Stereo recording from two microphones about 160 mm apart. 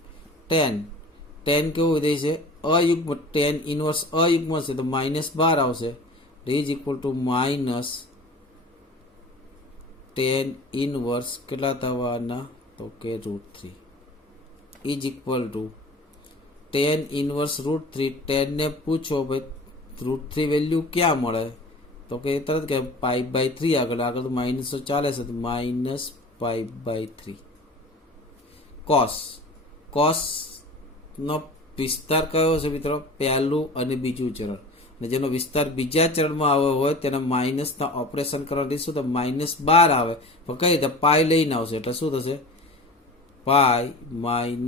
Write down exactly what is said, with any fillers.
Ten ten કેવું વિધેય છે અયુગ્મ, ટેન ઇનવર્સ અયુગ્મ છે તો માઇનસ બાર આવશે, is equal to minus tan inverse કેટલા થવાના તો કે route three is equal to tan inverse route three. ટેનને પૂછો ભાઈ રૂટ થ્રી વેલ્યુ ક્યાં મળે તો કે તરત કે પાઈ બાય થ્રી આગળ આગળ માઇનસ તો ચાલે છે તો minus pi by three. Cos કોસનો વિસ્તાર કયો છે મિત્રો પહેલું અને બીજું ચરણ, અને જેનો વિસ્તાર બીજા ચરણમાં આવ્યો હોય તેના માઇનસના ઓપરેશન કરવાથી શું તો માઇનસ બાર આવે પણ કઈ રીતે પાઈ લઈને આવશે એટલે શું થશે પાઈ માઇનસ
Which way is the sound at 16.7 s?
35° left (ahead or behind).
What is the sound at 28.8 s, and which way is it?
Speech, 35° left (ahead or behind).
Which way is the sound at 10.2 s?
35° left (ahead or behind).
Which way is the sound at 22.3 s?
35° left (ahead or behind).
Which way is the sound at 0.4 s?
30° left (ahead or behind).